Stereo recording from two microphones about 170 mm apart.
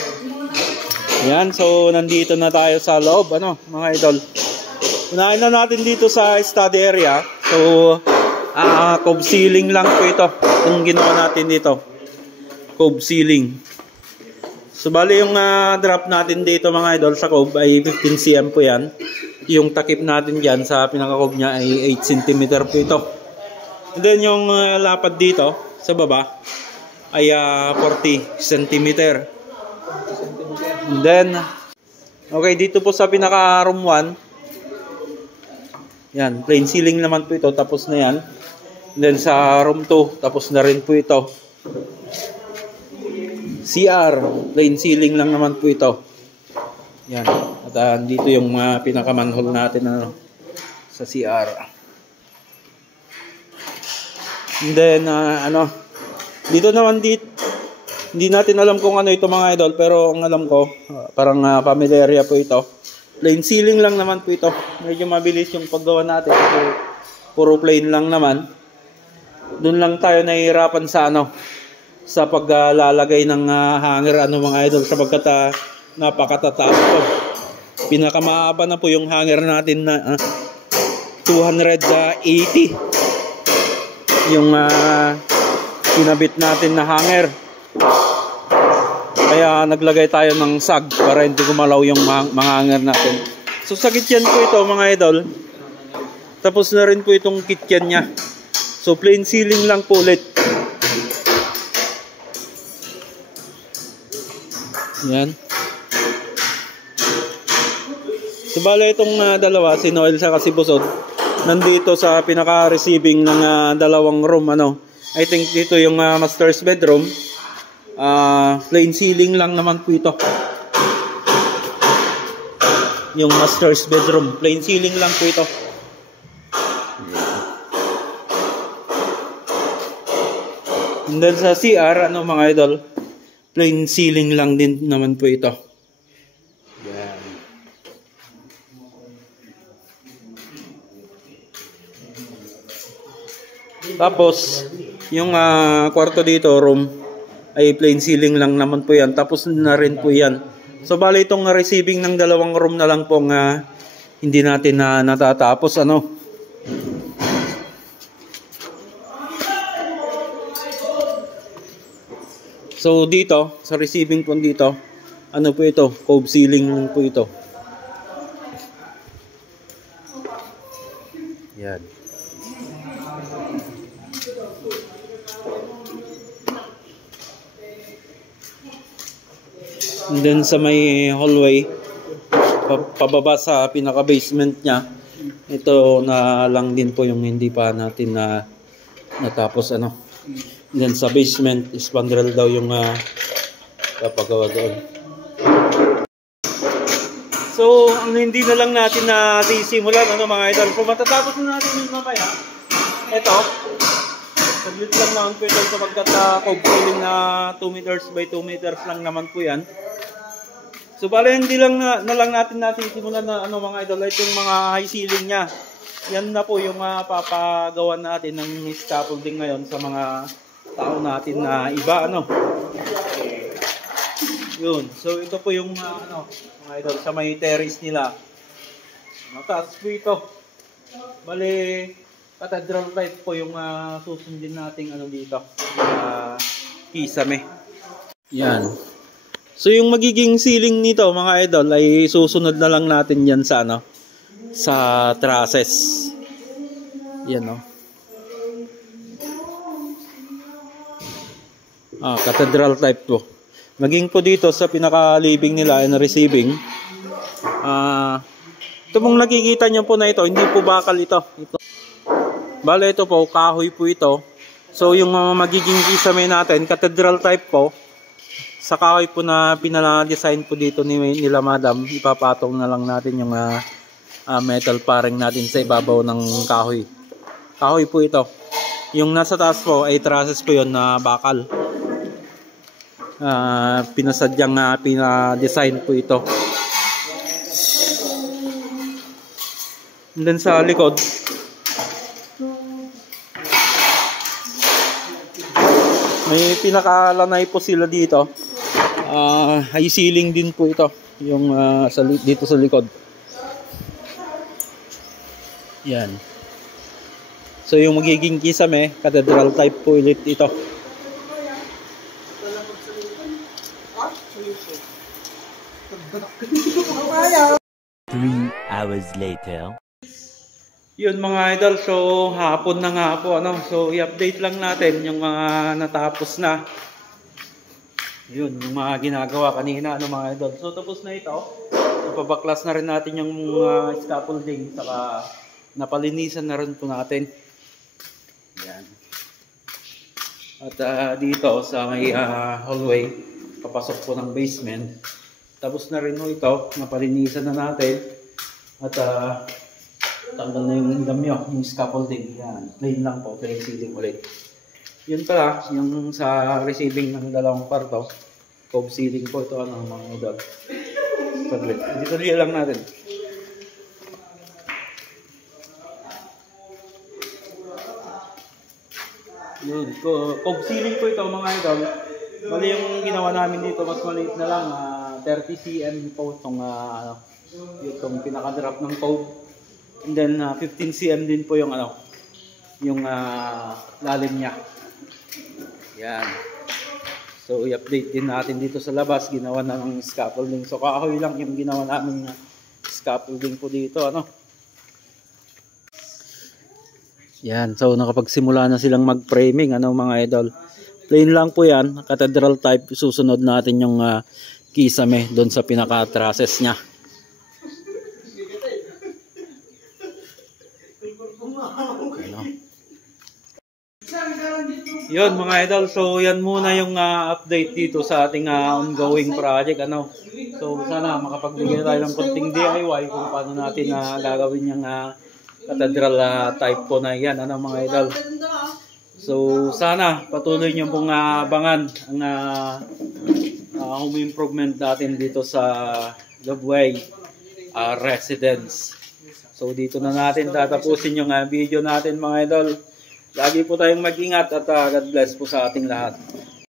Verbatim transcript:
Yan, so nandito na tayo sa loob, ano, mga idol. Unahin na natin dito sa study area. So, uh, cove ceiling lang po ito. Itong ginawa natin dito. Cove ceiling. So, bali yung uh, drop natin dito, mga idol, sa cove ay fifteen centimeters po yan. Yung takip natin dyan sa pinaka-cove niya ay eight centimeters po ito. And then, yung uh, lapad dito, sa baba, ay uh, forty centimeters. And then, okay, dito po sa pinaka room one, yan, plain ceiling naman po ito, tapos na yan. And then sa room two, tapos na rin po ito. C R, plain ceiling lang naman po ito. Yan, at uh, dito yung uh, pinaka manhole natin, ano, sa C R. And then, uh, ano, dito naman dito, hindi natin alam kung ano ito, mga idol, pero ang alam ko, uh, parang uh, family area po ito. Plain ceiling lang naman po ito. Medyo mabilis yung paggawa natin. So, puro plain lang naman. Doon lang tayo nahihirapan sa ano, sa paglalagay uh, ng uh, hanger, ano, mga idol, sapagkat uh, napakatataas po. Pinakamahaba na po yung hanger natin na uh, two eighty. Yung uh, kinabit natin na hanger. Kaya naglagay tayo ng sag para hindi gumalaw yung mga hanger natin. So sa kitchen po ito, mga idol. Tapos na rin po itong kitchen nya. So plain ceiling lang po ulit. Yan. So bala itong uh, dalawa, si Noel sa si Busod, nandito sa pinaka-receiving ng uh, dalawang room, ano. I think dito yung uh, master's bedroom. Uh, plain ceiling lang naman po ito. Yung master's bedroom, plain ceiling lang po ito. And then sa C R, ano, mga idol, plain ceiling lang din naman po ito. Yan. Tapos yung uh, kwarto dito, room, ay plain ceiling lang naman po yan. Tapos na rin po yan. So bali itong receiving ng dalawang room na lang pong uh, hindi natin na uh, natatapos, ano. So dito sa receiving po dito, ano po ito, cove ceiling po ito. Yan. And then sa may hallway, pababa sa pinaka-basement niya, ito na lang din po yung hindi pa natin na natapos, ano. And then sa basement, spandrel daw yung uh, papagawa doon. So, ang hindi na lang natin na sisimulan, ano, mga idol. So, matatapos na natin yung mamaya. Ito, saglit lang naman po ito sapagkat uh, cove ceiling na two meters by two meters lang naman po yan. So bale hindi lang na, na lang natin nasisimulan na, ano, mga idol, itong mga high ceiling niya. Yan na po yung uh, papagawa natin ng scaffolding ngayon sa mga tao natin na iba, ano. Yun. So ito po yung uh, ano, mga idol, sa may terrace nila. Mataas po ito. Bali, cathedral type po yung uh, susundin nating ano dito. Uh, kisame. Yan. So yung magiging ceiling nito mga idol ay susunod na lang natin yan sa ano, sa trusses. Yan o. Ah, cathedral type po. Maging po dito sa pinaka-living nila and receiving. Ah, ito pong nakikita niyo po na ito, hindi po bakal ito. Ito. Bale ito po, kahoy po ito. So yung uh, magiging kisame natin, cathedral type po. Sa kahoy po na pinala-design po dito ni, nila madam, ipapatong na lang natin yung uh, uh, metal paring natin sa ibabaw ng kahoy. Kahoy po ito. Yung nasa taas po ay trusses po yun na bakal. Uh, pinasadyang uh, pina-design po ito. And then sa likod, may pinakalanay po sila dito. Uh, high ceiling din po ito. Yung uh, sa, dito sa likod. Yan. So yung magiging kisame, cathedral type po ulit ito. Three hours later. Yun mga idol, so hapon na nga po ano. So i-update lang natin yung mga natapos na. Yun, yung mga ginagawa kanina ano mga idol. So tapos na ito. Napabaklas na rin natin yung uh, scaffolding, saka napalinisan na rin po natin. Yan. At uh, dito sa may uh, hallway, papasok po ng basement. Tapos na rin po ito, napalinisan na natin. At uh, tanggal na yung damyo, yung scaffolding. Yan, plain lang po, plain ceiling ulit. Yun pala, yung sa receiving ng dalawang parto, cove ceiling po ito, ano mga idol. Saglit, dito rin lang natin. Yun, cove ceiling po ito mga idol. Bali yung ginawa namin dito, mas maliit na lang, uh, thirty centimeters po itong, uh, itong pinaka-drop ng cove. And then uh, fifteen centimeters din po yung ano, yung uh, lalim niya. Yan. So i-update din natin dito sa labas, ginawa na ng scaffolding. So kahoy lang yung ginawa namin na scaffolding po dito, ano. Yan, so nakapagsimula na silang mag-framing, ano mga idol. Plain lang po yan, cathedral type. Susunod natin yung uh, kisame doon sa pinaka-trusses niya. Ano? Yun mga idol, so yan muna yung uh, update dito sa ating uh, ongoing project, ano. So sana makapagbigay tayo ng konting D I Y kung paano natin uh, gagawin yung uh, cathedral uh, type po na yan, ano mga idol. So sana patuloy nyo pong uh, abangan ang uh, uh, home improvement natin dito sa Loveway uh, Residence. So dito na natin tatapusin yung uh, video natin mga idol. Lagi po tayong mag-ingat at uh, God bless po sa ating lahat.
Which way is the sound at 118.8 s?
25° right (ahead or behind).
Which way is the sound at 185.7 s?
35° left (ahead or behind).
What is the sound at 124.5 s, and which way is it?
Speech, 45° left (ahead or behind).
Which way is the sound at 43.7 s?
20° left (ahead or behind).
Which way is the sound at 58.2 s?
20° left (ahead or behind).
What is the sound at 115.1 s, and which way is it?
Speech, 5° right (ahead or behind).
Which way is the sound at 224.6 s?
10° left (ahead or behind).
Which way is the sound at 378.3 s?
10° left (ahead or behind).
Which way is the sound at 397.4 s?
15° left (ahead or behind).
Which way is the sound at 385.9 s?
Centre (ahead or behind).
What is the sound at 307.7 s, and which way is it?
A man's voice, 45° left (ahead or behind).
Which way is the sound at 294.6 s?
60° left (ahead or behind).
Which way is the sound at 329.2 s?
5° right (ahead or behind).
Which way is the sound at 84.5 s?
20° left (ahead or behind).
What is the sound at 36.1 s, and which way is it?
A man's voice, 10° left (ahead or behind).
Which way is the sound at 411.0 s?
90° left.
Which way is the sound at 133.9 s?
40° left (ahead or behind).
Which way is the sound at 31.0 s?
5° right (ahead or behind).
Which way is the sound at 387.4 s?
Centre (ahead or behind).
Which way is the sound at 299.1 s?
45° left (ahead or behind).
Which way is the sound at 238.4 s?
20° left (ahead or behind).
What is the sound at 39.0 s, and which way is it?
A man's voice, 5° right (ahead or behind).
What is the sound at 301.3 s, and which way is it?
Speech, 60° left (ahead or behind).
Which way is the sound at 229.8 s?
10° left (ahead or behind).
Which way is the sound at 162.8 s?
35° left (ahead or behind).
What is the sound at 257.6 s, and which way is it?
Speech, 15° left (ahead or behind).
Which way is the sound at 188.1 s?
40° left (ahead or behind).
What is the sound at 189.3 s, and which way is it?
Speech, 25° left (ahead or behind).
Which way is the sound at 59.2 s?
30° left (ahead or behind).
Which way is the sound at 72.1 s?
15° left (ahead or behind).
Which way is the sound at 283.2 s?
20° left (ahead or behind).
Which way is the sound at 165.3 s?
20° left (ahead or behind).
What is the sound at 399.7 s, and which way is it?
Speech, 15° left (ahead or behind).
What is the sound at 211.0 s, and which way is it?
Speech, 5° left (ahead or behind).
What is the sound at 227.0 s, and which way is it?
Speech, 15° left (ahead or behind).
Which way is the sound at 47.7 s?
35° left (ahead or behind).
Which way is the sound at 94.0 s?
5° right (ahead or behind).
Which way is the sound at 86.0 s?
10° left (ahead or behind).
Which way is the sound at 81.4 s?
45° left (ahead or behind).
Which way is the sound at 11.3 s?
20° left (ahead or behind).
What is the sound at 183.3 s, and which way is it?
Speech, 30° left (ahead or behind).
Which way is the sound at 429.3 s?
Centre (ahead or behind).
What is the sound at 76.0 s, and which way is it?
Music, 45° left (ahead or behind).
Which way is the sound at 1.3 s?
35° left (ahead or behind).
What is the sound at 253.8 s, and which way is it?
Speech, 10° left (ahead or behind).